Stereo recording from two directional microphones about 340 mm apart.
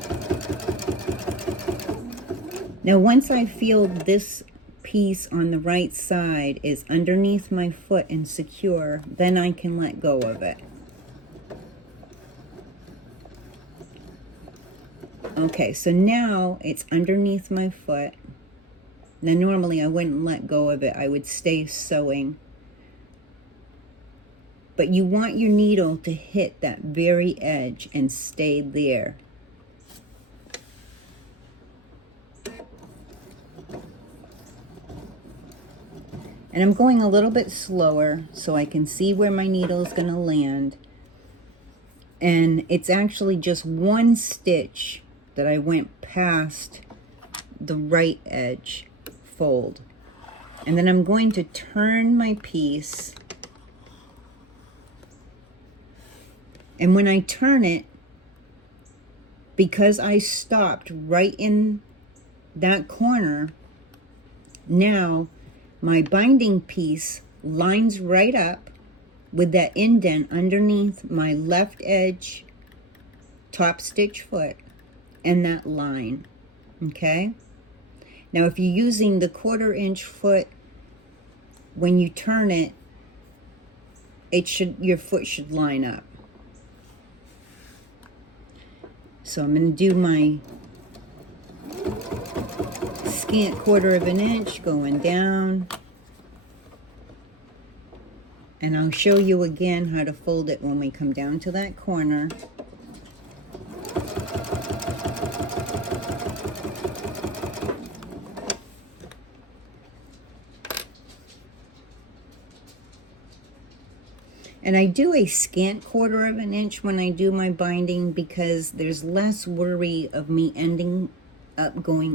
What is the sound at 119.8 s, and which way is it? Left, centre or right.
Speech, right.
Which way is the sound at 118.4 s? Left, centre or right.
Right.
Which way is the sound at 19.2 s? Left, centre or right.
Right.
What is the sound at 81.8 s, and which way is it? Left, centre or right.
Speech, right.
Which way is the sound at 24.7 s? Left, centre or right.
Right.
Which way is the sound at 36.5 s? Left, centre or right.
Right.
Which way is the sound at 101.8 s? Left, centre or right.
Right.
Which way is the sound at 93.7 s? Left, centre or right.
Right.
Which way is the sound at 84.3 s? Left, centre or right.
Right.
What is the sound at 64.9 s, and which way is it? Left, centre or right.
A woman's voice, right.